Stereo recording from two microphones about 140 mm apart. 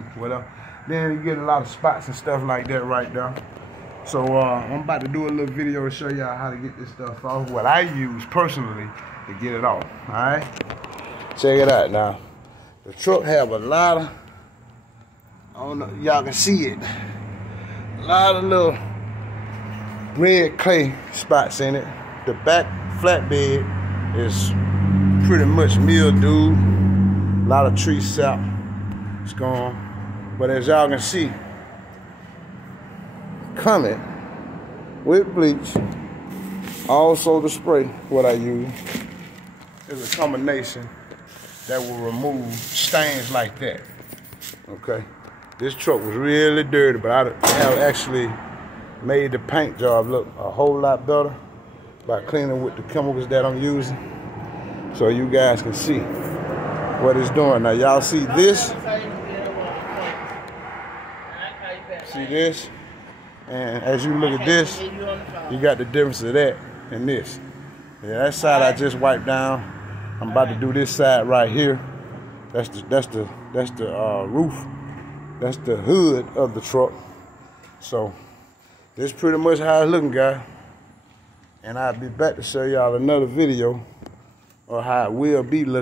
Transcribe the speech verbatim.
whatever. Then you get a lot of spots and stuff like that right there. So uh, I'm about to do a little video to show y'all how to get this stuff off. What I use personally to get it off. All right, check it out now. The truck have a lot of, I don't know, y'all can see it, a lot of little red clay spots in it. The back flatbed is pretty much mildew, a lot of tree sap, it's gone. But as y'all can see, coming with bleach, also the spray, what I use, is a combination that will remove stains like that. Okay, this truck was really dirty, but I have actually made the paint job look a whole lot better by cleaning with the chemicals that I'm using, so you guys can see what it's doing. Now y'all see this, see this, and as you look at this, you got the difference of that and this. Yeah, that side I just wiped down. I'm about to do this side right here. That's the that's the that's the uh, roof. That's the hood of the truck. So this is pretty much how it's looking, guys. And I'll be back to show y'all another video of how it will be looking.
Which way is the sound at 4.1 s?
Centre (ahead or behind).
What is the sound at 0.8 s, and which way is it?
Speech, 20° left (ahead or behind).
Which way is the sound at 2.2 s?
5° left (ahead or behind).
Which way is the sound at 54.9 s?
75° left (ahead or behind).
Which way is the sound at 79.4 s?
5° right (ahead or behind).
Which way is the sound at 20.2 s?
70° left (ahead or behind).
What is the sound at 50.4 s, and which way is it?
A man's voice, 30° left (ahead or behind).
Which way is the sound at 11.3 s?
30° left (ahead or behind).